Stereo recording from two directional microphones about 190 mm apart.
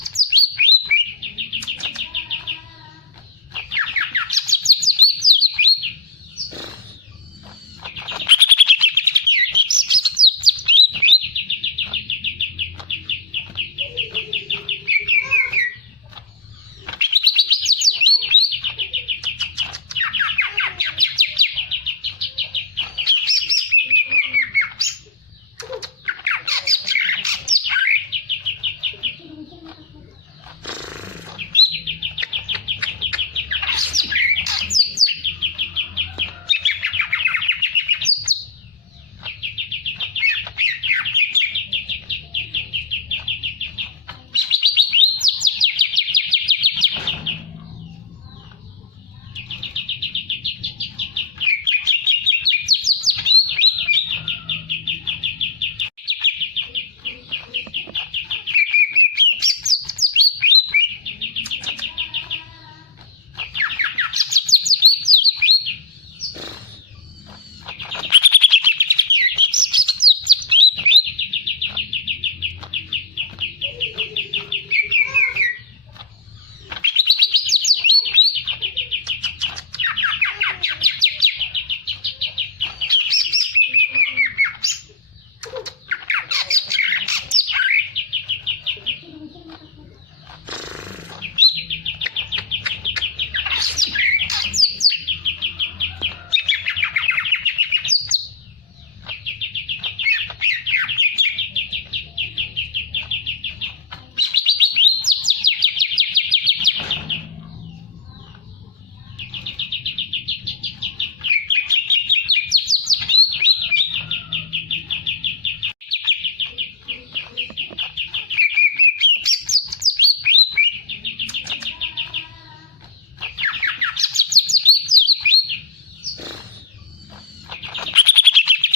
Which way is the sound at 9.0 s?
15° right (ahead or behind).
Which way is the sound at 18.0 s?
20° right (ahead or behind).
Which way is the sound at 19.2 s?
5° right (ahead or behind).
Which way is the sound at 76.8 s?
15° right (ahead or behind).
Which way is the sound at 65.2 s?
20° right (ahead or behind).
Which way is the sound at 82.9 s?
20° right (ahead or behind).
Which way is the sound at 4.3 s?
15° right (ahead or behind).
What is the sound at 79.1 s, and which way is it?
Bird, 5° right (ahead or behind).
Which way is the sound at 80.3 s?
15° right (ahead or behind).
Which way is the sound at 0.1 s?
15° right (ahead or behind).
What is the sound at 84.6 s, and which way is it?
Bird, 15° right (ahead or behind).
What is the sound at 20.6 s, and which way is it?
Music, 15° right (ahead or behind).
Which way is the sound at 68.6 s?
10° right (ahead or behind).